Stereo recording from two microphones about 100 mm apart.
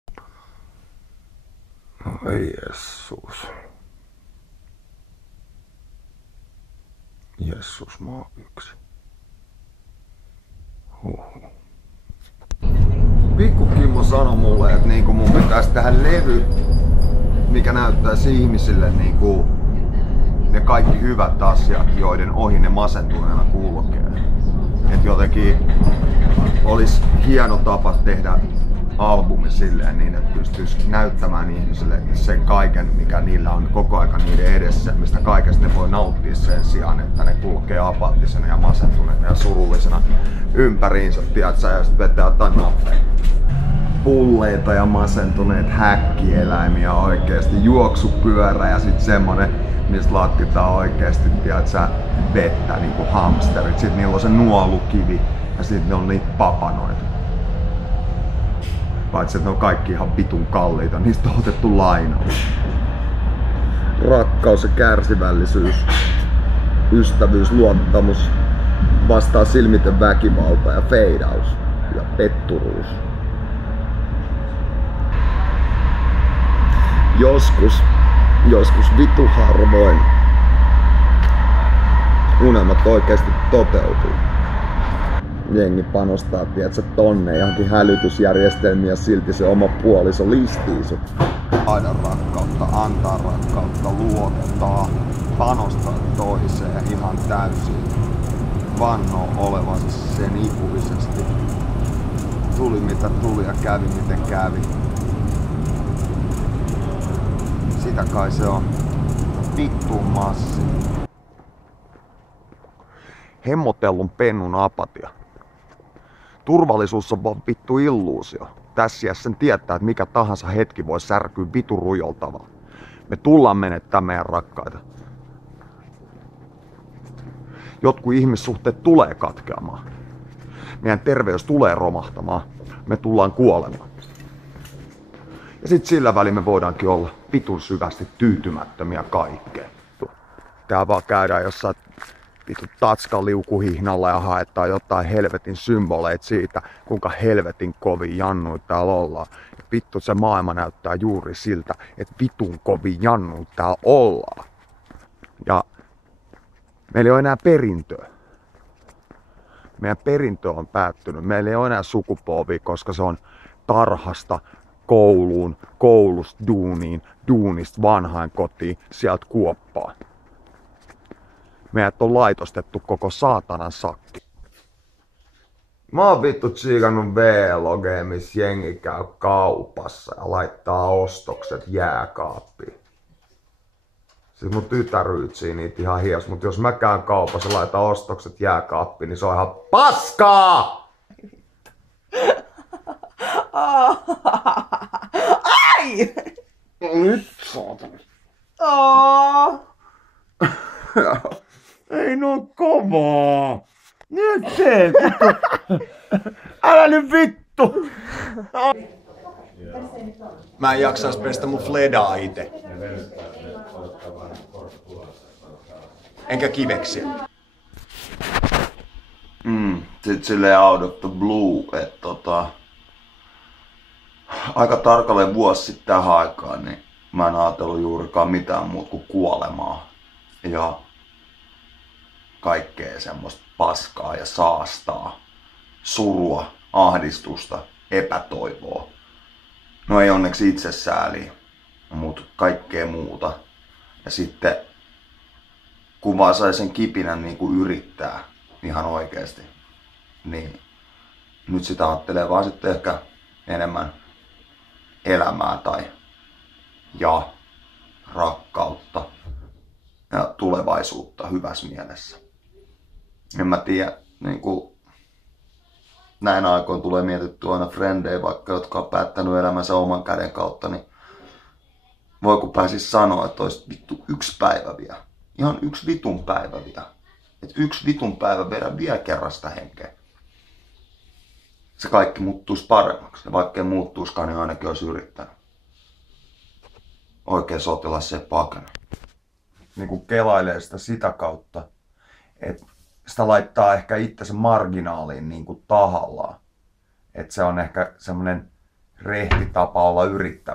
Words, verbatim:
Ai Jeesus. Jeesus, mä oon yksi. Huhhuh. Pikku Kimmo sanoi mulle, että niinku mun pitäisi tehdä levy, mikä näyttäisi ihmisille niinku ne kaikki hyvät asiat, joiden ohi ne masentuneena kulkee. Et jotenkin olisi hieno tapa tehdä albumi silleen niin, että pystyisi näyttämään ihmisille sen kaiken, mikä niillä on koko ajan niiden edessä, mistä kaikesta ne voi nauttia sen sijaan, että ne kulkee apaattisena ja masentuneena ja surullisena ympäriinsä, tiedätkö, ja sitten vetää jotain pulleita ja masentuneet häkkieläimiä oikeesti, juoksupyörä ja sit semmonen, mistä latkitaan oikeesti, tiedätkö, vettä niinku hamsterit, sit niillä on se nuolukivi ja sit ne on niitä papanoita. Paitsi että ne on kaikki ihan vitun kalliita, niistä on otettu lainalla. Rakkaus ja kärsivällisyys, ystävyys, luottamus vastaa silmitön väkivalta ja feidaus ja petturuus. Joskus, joskus vitu harvoin unelmat oikeesti toteutuu. Jengi panostaa, tiedätkö, tonne johonkin hälytysjärjestelmiä ja silti se oma puoliso listii sut. Aina rakkautta, antaa rakkautta, luottaa, panostaa toiseen ihan täysin. Vannoo olevansa sen ikuisesti. Tuli mitä tuli ja kävi miten kävi. Sitä kai se on. Vittu massi. Hemmotellun pennun apatia. Turvallisuus on vaan vittu illuusio. Tässä sen tietää, että mikä tahansa hetki voi särkyä vitu rujolta tavalla. Me tullaan menettämään meidän rakkaita. Jotkut ihmissuhteet tulee katkeamaan. Meidän terveys tulee romahtamaan. Me tullaan kuolemaan. Ja sit sillä välin me voidaankin olla vitun syvästi tyytymättömiä kaikkeen. Tää vaan käydään jossain vittu tatskan liukuhihnalla ja haetaan jotain helvetin symboleita siitä, kuinka helvetin kovin jannuit täällä ollaan. Ja vittu se maailma näyttää juuri siltä, että vitun kovin jannuit täällä ollaan. Ja Meillä ei ole enää perintöä. Meidän perintö on päättynyt. Meillä ei ole enää sukupolvia, koska se on tarhasta kouluun, koulusta duuniin, duunista vanhainkotiin, sieltä kuoppaan. Meidät on laitostettu koko saatanan sakki. Mä oon vittu tsiikannut V-logeja, missä jengi käy kaupassa ja laittaa ostokset jääkaappiin. Siis mun tytär ryytsii niitä ihan hias, mutta jos mä käyn kaupassa ja laitan ostokset jääkaappiin, niin se on ihan paskaa! Ai! Nyt saatana. Ei no kovaa! Nyt se! Älä nyt vittu! Mä en jaksais pestä mun fledaa ite. Enkä kiveksiä. Mm, sit silleen out of the blue, että tota... Aika tarkalleen vuosi sitten tähän aikaan, niin mä en ajatellut juurikaan mitään muuta kuin kuolemaa. Ja kaikkea semmoista paskaa ja saastaa, surua, ahdistusta, epätoivoa. No ei onneksi itsesääliä, mutta kaikkea muuta. Ja sitten kun vaan sai sen kipinän niin kuin yrittää ihan oikeasti, niin nyt sitä ajattelee vaan sitten ehkä enemmän elämää tai ja rakkautta ja tulevaisuutta hyvässä mielessä. En mä tiedä, niin kuin näin aikoin tulee mietittyä aina frendejä, vaikka jotka on päättänyt elämänsä oman käden kautta, niin voi kun pääsis sanoa, että olisi vittu yksi päivä vielä. Ihan yksi vitun päivä vielä. Että yksi vitun päivä vedä vielä kerran sitä henkeä. Se kaikki muuttuisi paremmaksi. Ja vaikka ei muuttuisikaan, niin ainakin olisi yrittänyt. Oikein sotilas se pakana. Niin kuin kelailee sitä sitä kautta, että sitä laittaa ehkä itsensä marginaaliin niin kuin tahallaan. Että se on ehkä semmoinen rehti tapa olla yrittävä.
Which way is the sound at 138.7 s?
10° right (ahead or behind).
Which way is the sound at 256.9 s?
25° right (ahead or behind).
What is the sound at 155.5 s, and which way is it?
Speech, centre (ahead or behind).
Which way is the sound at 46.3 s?
10° right (ahead or behind).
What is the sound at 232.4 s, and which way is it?
Speech, 15° right (ahead or behind).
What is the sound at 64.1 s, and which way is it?
Speech, 5° right (ahead or behind).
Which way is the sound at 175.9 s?
20° left (ahead or behind).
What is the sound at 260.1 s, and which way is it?
Speech, 20° right (ahead or behind).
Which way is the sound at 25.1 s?
5° right (ahead or behind).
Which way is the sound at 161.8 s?
5° right (ahead or behind).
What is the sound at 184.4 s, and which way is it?
Speech, 20° left (ahead or behind).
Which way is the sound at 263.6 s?
25° right (ahead or behind).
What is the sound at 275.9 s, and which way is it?
Speech, 25° right (ahead or behind).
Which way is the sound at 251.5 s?
20° right (ahead or behind).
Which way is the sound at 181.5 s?
15° left (ahead or behind).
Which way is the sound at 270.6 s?
25° right (ahead or behind).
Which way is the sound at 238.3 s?
Centre (ahead or behind).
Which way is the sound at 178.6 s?
10° left (ahead or behind).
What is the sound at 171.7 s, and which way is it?
Speech, centre (ahead or behind).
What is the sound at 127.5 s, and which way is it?
Speech, 10° right (ahead or behind).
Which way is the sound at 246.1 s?
20° right (ahead or behind).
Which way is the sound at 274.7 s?
25° right (ahead or behind).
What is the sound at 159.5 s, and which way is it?
Speech, 5° right (ahead or behind).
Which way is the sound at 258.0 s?
20° right (ahead or behind).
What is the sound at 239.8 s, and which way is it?
Speech, 10° right (ahead or behind).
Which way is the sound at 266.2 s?
20° right (ahead or behind).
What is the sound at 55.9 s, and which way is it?
Speech, 5° right (ahead or behind).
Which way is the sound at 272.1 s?
20° right (ahead or behind).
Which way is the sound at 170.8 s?
5° right (ahead or behind).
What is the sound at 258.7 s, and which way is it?
Speech, 20° right (ahead or behind).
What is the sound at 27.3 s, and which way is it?
Speech, 5° right (ahead or behind).